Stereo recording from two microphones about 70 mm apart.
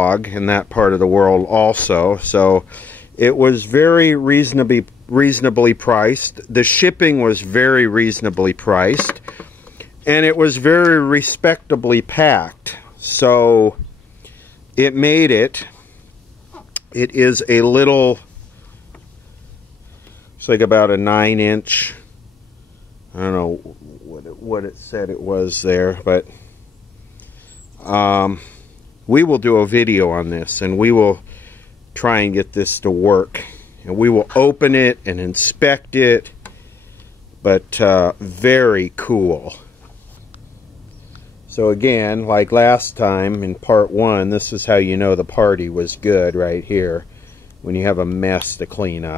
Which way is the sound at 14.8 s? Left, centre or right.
Left.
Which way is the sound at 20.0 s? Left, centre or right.
Left.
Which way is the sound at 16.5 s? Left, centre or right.
Left.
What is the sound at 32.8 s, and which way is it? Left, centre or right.
Speech, left.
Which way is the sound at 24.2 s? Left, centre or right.
Left.